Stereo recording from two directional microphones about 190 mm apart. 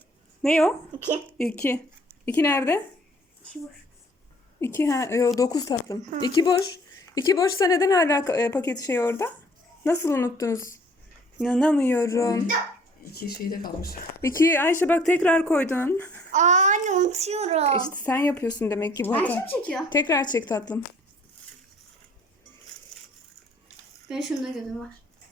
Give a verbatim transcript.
Ne o? İki. İki. İki nerede? İki boş. İki ha. Yo, dokuz tatlım. Ha. İki boş. İki boşsa neden hala e, paket şey orada? Nasıl unuttunuz? İnanamıyorum. İki şeyde kalmış. İki Ayşe bak tekrar koydun. Aa anne unutuyorum. İşte sen yapıyorsun demek ki bu hata. Ayşe mi çekiyor? Tekrar çek tatlım. Ben şunda gözüm var.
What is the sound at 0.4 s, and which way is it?
Speech, centre (ahead or behind).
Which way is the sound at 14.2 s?
10° left (ahead or behind).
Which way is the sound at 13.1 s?
55° left (ahead or behind).